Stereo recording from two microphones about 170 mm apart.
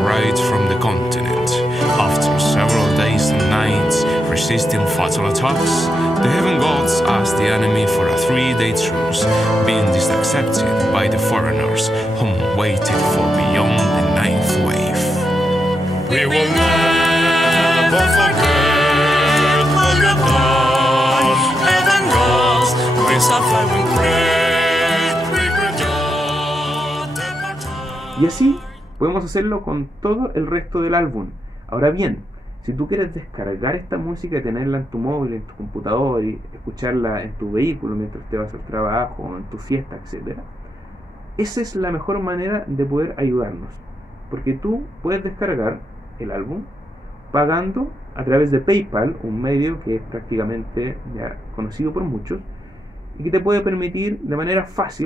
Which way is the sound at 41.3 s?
20° right (ahead or behind).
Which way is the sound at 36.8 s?
20° right (ahead or behind).